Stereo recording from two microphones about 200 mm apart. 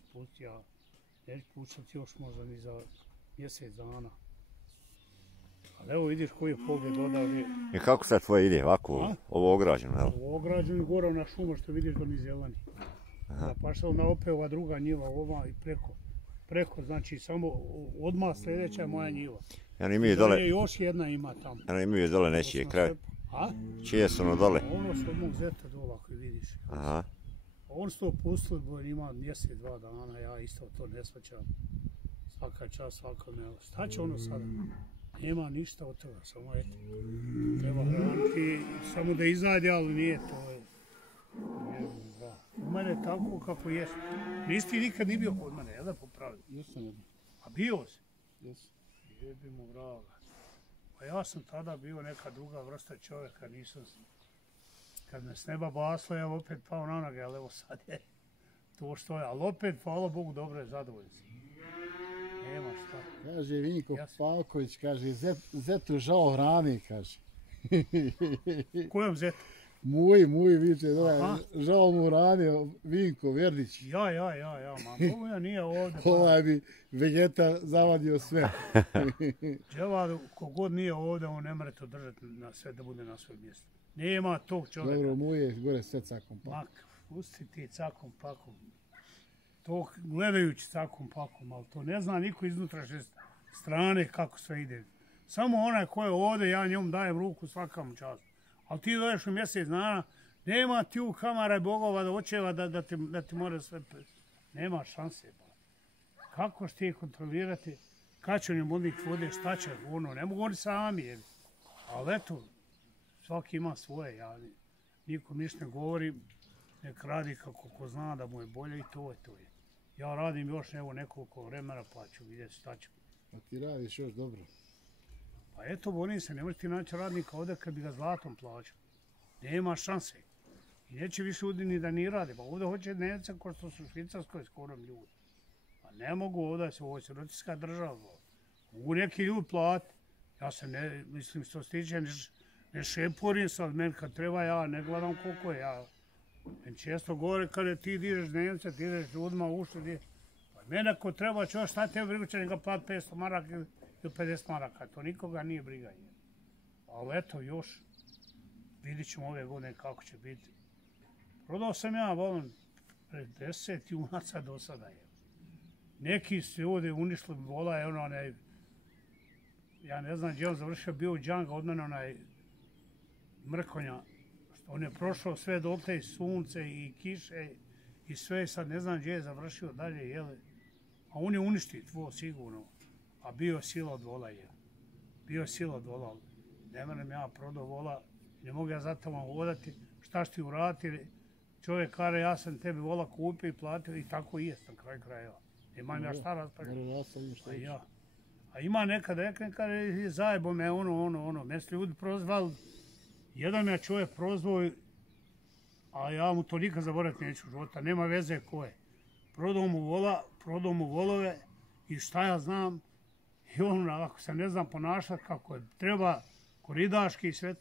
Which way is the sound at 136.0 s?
5° right (ahead or behind).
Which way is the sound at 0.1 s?
55° right (ahead or behind).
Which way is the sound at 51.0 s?
Centre (ahead or behind).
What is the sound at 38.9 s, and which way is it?
Speech, 55° right (ahead or behind).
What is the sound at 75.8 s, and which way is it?
A man's voice, 55° right (ahead or behind).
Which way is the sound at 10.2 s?
45° right (ahead or behind).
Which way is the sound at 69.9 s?
55° right (ahead or behind).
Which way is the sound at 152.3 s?
5° right (ahead or behind).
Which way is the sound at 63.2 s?
55° right (ahead or behind).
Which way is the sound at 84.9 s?
55° right (ahead or behind).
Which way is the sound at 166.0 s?
5° right (ahead or behind).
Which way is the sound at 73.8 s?
5° right (ahead or behind).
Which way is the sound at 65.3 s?
50° right (ahead or behind).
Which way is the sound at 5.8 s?
60° right (ahead or behind).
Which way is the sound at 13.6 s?
50° right (ahead or behind).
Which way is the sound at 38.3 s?
50° right (ahead or behind).